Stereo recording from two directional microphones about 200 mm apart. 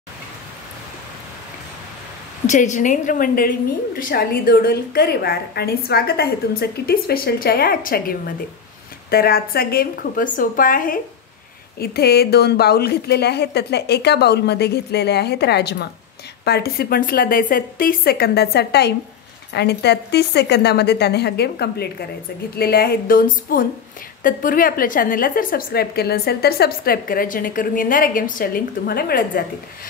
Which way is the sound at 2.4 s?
35° left (ahead or behind).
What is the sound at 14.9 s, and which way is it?
A woman's voice, 55° left (ahead or behind).